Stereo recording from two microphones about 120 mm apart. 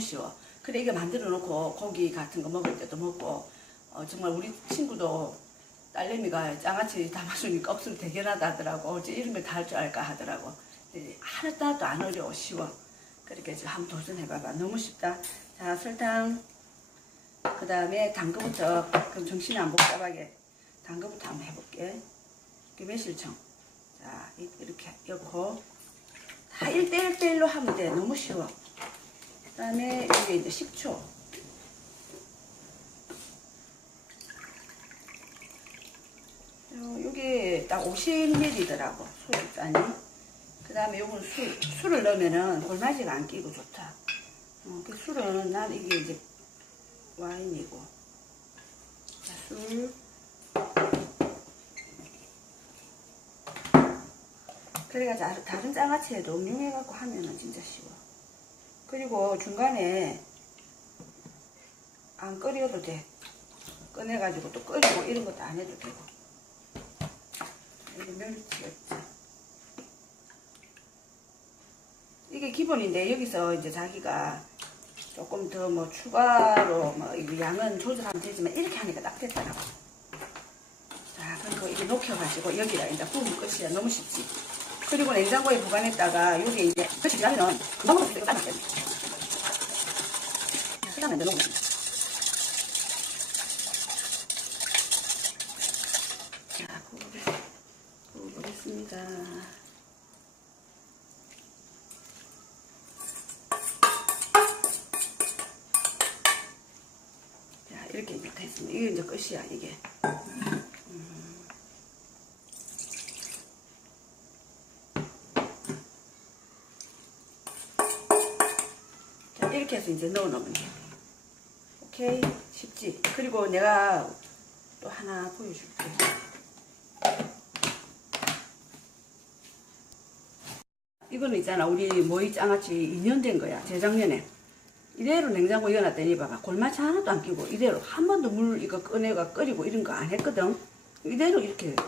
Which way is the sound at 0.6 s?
Centre (ahead or behind).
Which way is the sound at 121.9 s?
10° right (ahead or behind).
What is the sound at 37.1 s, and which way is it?
Speech, 10° right (ahead or behind).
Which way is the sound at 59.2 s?
20° right (ahead or behind).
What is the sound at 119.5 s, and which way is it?
Speech, 10° right (ahead or behind).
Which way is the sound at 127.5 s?
15° right (ahead or behind).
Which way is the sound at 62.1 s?
15° right (ahead or behind).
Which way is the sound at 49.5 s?
10° right (ahead or behind).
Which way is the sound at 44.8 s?
10° right (ahead or behind).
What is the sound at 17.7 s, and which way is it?
A woman's voice, 5° right (ahead or behind).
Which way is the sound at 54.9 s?
15° right (ahead or behind).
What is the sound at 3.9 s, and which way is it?
A woman's voice, 5° right (ahead or behind).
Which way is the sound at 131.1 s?
5° right (ahead or behind).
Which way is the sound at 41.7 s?
Centre (ahead or behind).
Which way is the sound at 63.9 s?
10° right (ahead or behind).